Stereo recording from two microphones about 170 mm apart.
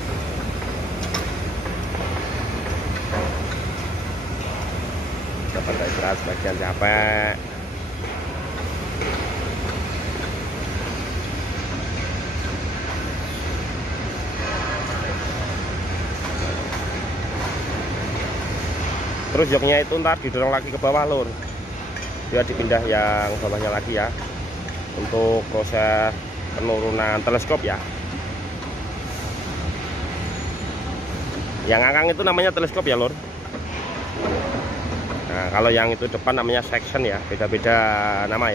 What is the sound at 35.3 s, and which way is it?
Speech, 15° left (ahead or behind).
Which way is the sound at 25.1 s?
15° left (ahead or behind).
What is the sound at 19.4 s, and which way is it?
Speech, 15° left (ahead or behind).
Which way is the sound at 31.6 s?
20° left (ahead or behind).